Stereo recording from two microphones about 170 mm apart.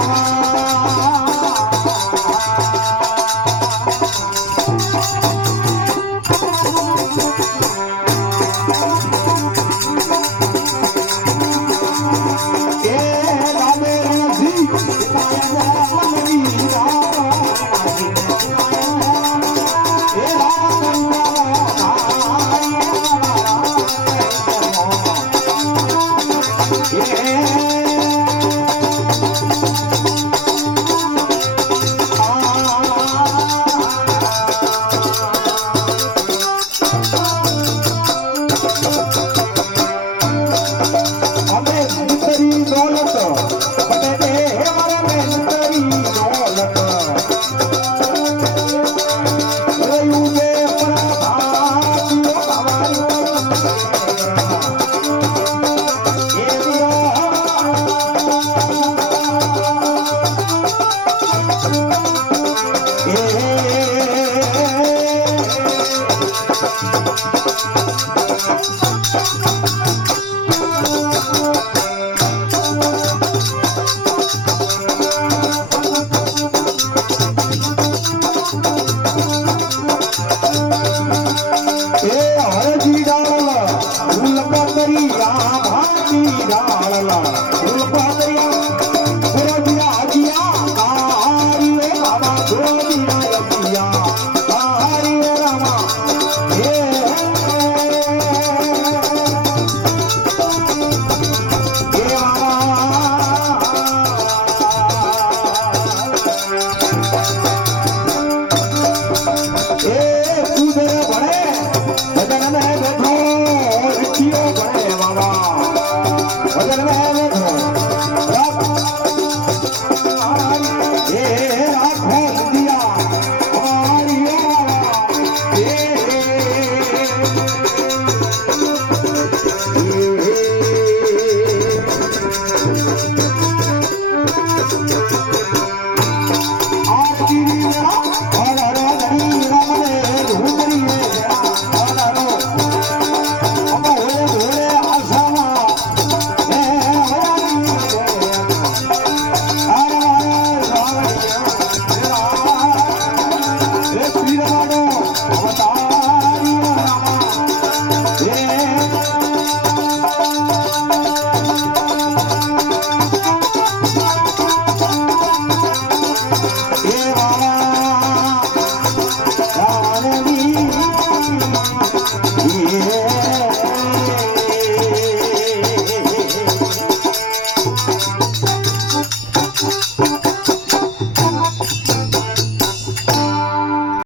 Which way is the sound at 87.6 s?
35° left (ahead or behind).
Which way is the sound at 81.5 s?
40° left (ahead or behind).